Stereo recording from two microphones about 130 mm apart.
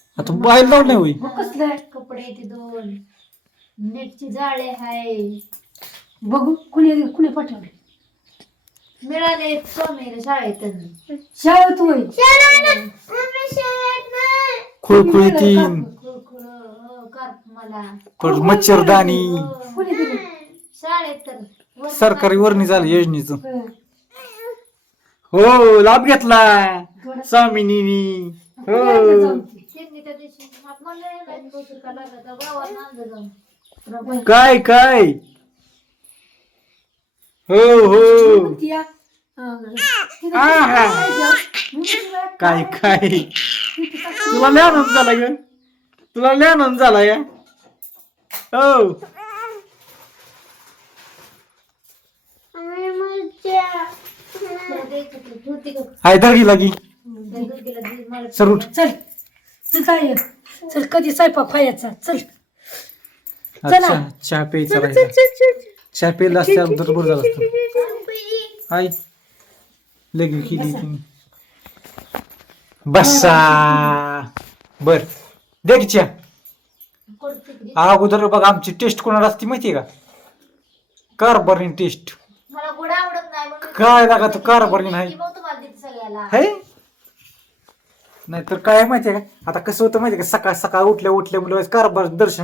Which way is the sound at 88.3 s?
5° left (ahead or behind).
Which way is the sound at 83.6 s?
5° left (ahead or behind).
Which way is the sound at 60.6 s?
Centre (ahead or behind).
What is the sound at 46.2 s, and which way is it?
Speech, centre (ahead or behind).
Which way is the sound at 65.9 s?
25° left (ahead or behind).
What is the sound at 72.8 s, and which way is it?
A man's voice, centre (ahead or behind).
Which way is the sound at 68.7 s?
35° left (ahead or behind).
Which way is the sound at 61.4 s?
35° left (ahead or behind).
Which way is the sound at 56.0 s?
15° left (ahead or behind).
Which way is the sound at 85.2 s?
15° right (ahead or behind).